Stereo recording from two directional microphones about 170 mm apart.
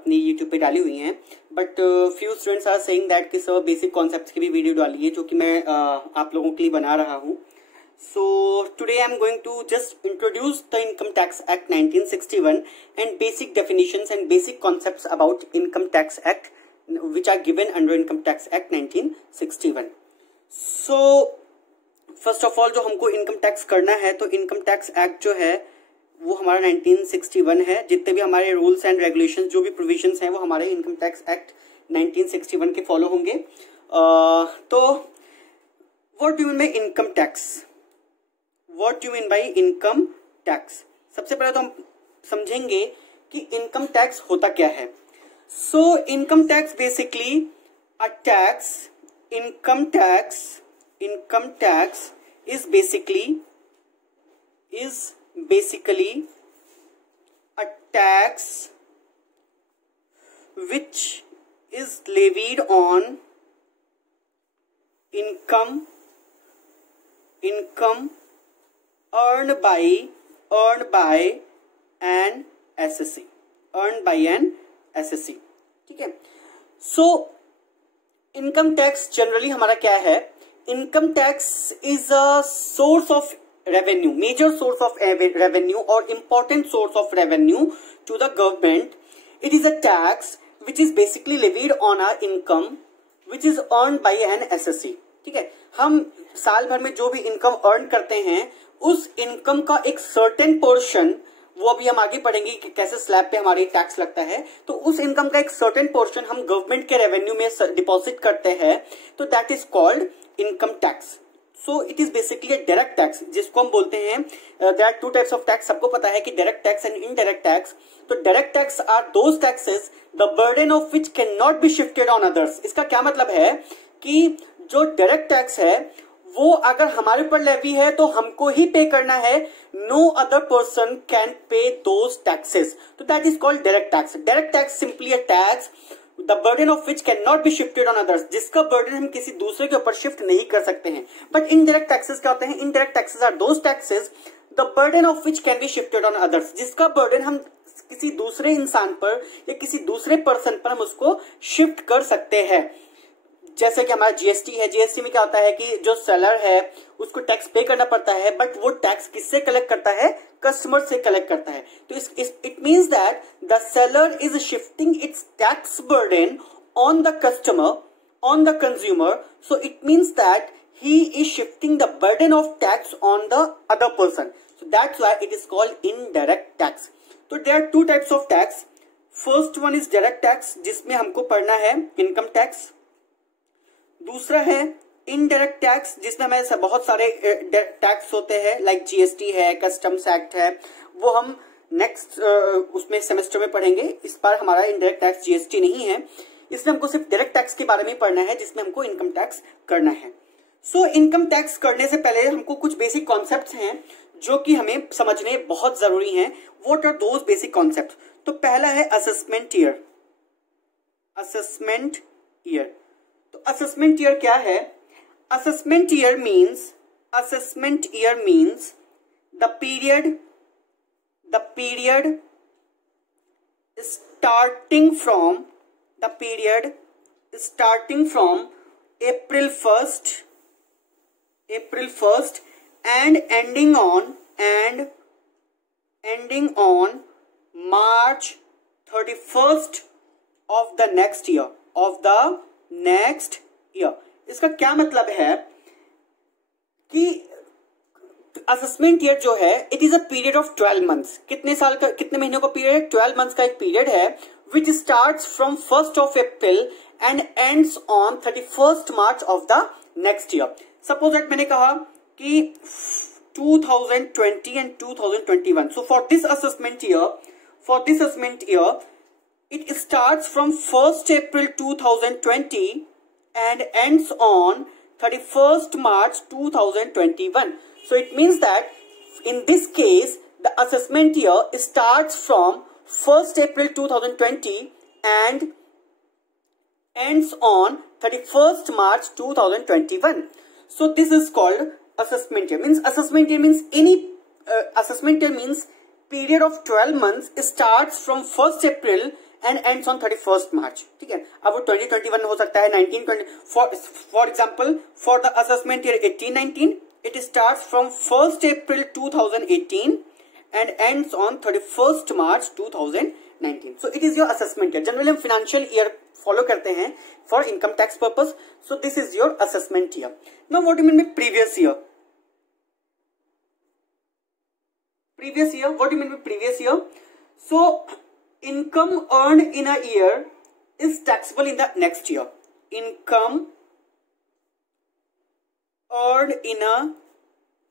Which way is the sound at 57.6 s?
45° left (ahead or behind).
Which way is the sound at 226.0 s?
45° left (ahead or behind).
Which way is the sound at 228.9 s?
50° left (ahead or behind).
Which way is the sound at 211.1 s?
50° left (ahead or behind).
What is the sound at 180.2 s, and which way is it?
A woman's voice, 45° left (ahead or behind).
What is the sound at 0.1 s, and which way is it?
Speech, 40° left (ahead or behind).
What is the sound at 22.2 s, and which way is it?
Speech, 50° left (ahead or behind).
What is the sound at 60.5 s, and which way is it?
Speech, 50° left (ahead or behind).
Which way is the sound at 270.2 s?
40° left (ahead or behind).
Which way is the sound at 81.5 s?
30° left (ahead or behind).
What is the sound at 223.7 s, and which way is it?
A woman's voice, 40° left (ahead or behind).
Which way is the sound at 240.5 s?
40° left (ahead or behind).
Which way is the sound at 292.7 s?
25° left (ahead or behind).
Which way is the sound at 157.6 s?
30° left (ahead or behind).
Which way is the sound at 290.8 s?
35° left (ahead or behind).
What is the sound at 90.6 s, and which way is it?
A woman's voice, 35° left (ahead or behind).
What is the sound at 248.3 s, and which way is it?
Speech, 35° left (ahead or behind).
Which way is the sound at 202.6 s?
30° left (ahead or behind).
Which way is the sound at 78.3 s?
30° left (ahead or behind).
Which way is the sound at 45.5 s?
35° left (ahead or behind).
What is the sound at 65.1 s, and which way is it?
Speech, 45° left (ahead or behind).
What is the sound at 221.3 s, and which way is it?
Speech, 40° left (ahead or behind).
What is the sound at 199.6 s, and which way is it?
A woman's voice, 45° left (ahead or behind).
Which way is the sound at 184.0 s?
45° left (ahead or behind).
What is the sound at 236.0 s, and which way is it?
Speech, 40° left (ahead or behind).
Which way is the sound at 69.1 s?
45° left (ahead or behind).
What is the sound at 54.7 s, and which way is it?
Speech, 35° left (ahead or behind).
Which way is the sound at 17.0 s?
30° left (ahead or behind).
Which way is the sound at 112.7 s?
30° left (ahead or behind).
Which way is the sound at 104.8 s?
20° left (ahead or behind).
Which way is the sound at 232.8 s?
45° left (ahead or behind).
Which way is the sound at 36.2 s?
55° left (ahead or behind).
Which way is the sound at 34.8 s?
50° left (ahead or behind).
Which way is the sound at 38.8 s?
50° left (ahead or behind).